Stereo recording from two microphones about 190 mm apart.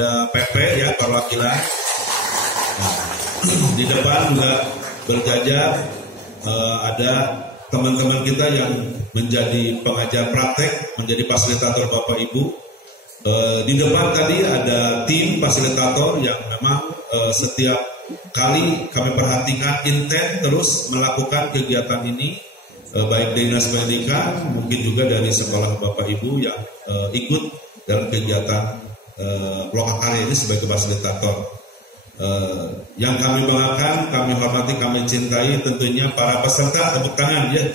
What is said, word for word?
P P ya, perwakilan. Nah, di depan juga berjajar eh, ada teman-teman kita yang menjadi pengajar praktek, menjadi fasilitator Bapak Ibu. Eh, di depan tadi ada tim fasilitator yang memang eh, setiap kali kami perhatikan intens terus melakukan kegiatan ini, eh, baik dari Dinas Pendidikan, mungkin juga dari sekolah Bapak Ibu yang eh, ikut dalam kegiatan Uh, Lokakarya ini sebagai fasilitator. Uh, yang kami banggakan, kami hormati, kami cintai tentunya para peserta, tepuk tangan ya.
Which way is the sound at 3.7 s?
60° left (ahead or behind).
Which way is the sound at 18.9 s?
55° left (ahead or behind).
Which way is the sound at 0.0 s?
55° left (ahead or behind).